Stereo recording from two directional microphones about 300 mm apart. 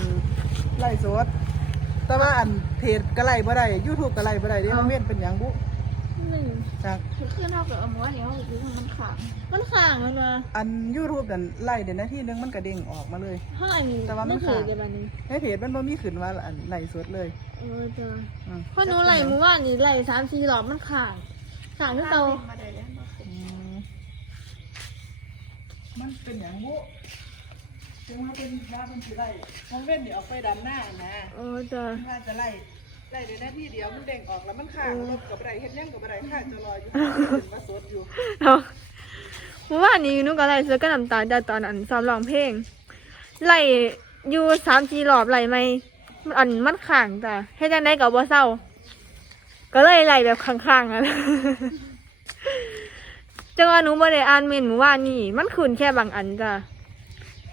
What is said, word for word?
ไล่สดแต่ว่าอันเพจก็ไล่บ่ได้ YouTube ก็ไล่บ่ได้เด้มันเว้นเป็นหยังบุหนึ่งจักคือเฮาก็เอาหมอนี่เฮาคือมันค้างมันค้างมันว่าอัน YouTube นั่นไล่ได้นาทีนึงมันก็เด้งออกมาเลยเฮาอันแต่ว่ามันค้างในเพจมันบ่มีขึ้นว่าอันไล่สดเลยเออจ้ะเพราะหนูไล่เมื่อวานนี่ไล่ สามสี่ รอบมันค้างค้างคือเก่ามันเป็นหยังบุจึงว่าเป็นว่าเป็นสิไล่มันเว้นนี่ออกไปด้านหน้านะเออจ้ะว่าจะไล่ไล่ได้นาทีเดียวมันเด้งออกแล้วมันค้างรถก็บ่ได้เฮ็ดหยังก็บ่ได้ค้างจะรออยู่ขึ้นมาสดอยู่เนาะเมื่อวานนี้หนูก็ไล่เสือกับน้ำตาลแต่ตอนอันซ้อมร้องเพลงไล่อยู่ สามสี่ รอบไล่ไม่อันมันค้างจ้ะเฮ็ดจังได๋ก็บ่เซาก็เลยไล่แบบค้างๆอ่ะจังว่าหนูบ่ได้อ่านเมนต์เมื่อวานนี้มันขึ้นแค่บางอันจ้ะ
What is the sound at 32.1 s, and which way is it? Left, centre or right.
A woman's voice, left.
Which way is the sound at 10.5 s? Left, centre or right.
Centre.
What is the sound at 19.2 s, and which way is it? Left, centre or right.
A woman's voice, centre.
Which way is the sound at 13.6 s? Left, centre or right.
Centre.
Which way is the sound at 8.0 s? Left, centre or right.
Centre.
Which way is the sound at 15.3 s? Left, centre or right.
Centre.